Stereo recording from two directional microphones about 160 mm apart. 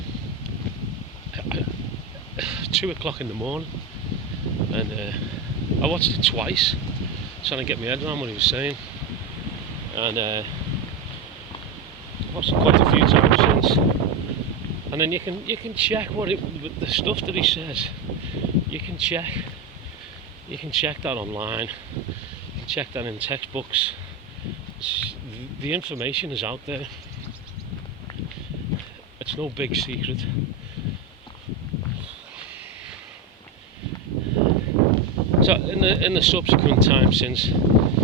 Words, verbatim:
at two o'clock in the morning, and uh, I watched it twice, trying to get my head around what he was saying, and uh, I watched it quite a few times since. And then you can you can check what it, the stuff that he says. You can check. You can check that online. You can check that in textbooks. It's, the information is out there. It's no big secret. So in the in the subsequent time since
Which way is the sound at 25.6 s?
10° right (ahead or behind).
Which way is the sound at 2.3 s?
5° right (ahead or behind).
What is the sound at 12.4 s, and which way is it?
Speech, 5° right (ahead or behind).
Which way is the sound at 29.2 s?
5° right (ahead or behind).